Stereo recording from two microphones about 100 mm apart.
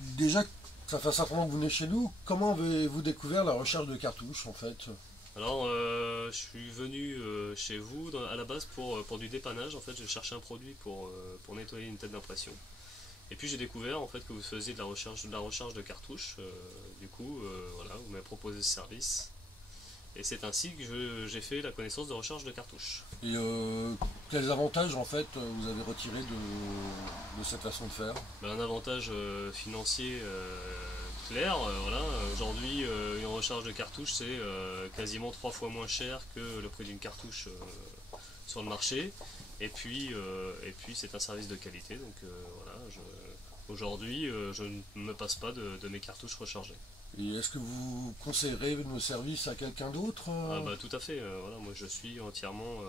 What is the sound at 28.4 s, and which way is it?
Speech, 5° left (ahead or behind).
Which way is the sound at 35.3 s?
Centre (ahead or behind).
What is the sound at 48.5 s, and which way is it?
Speech, 65° left (ahead or behind).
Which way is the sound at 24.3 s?
65° left (ahead or behind).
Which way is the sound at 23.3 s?
55° left (ahead or behind).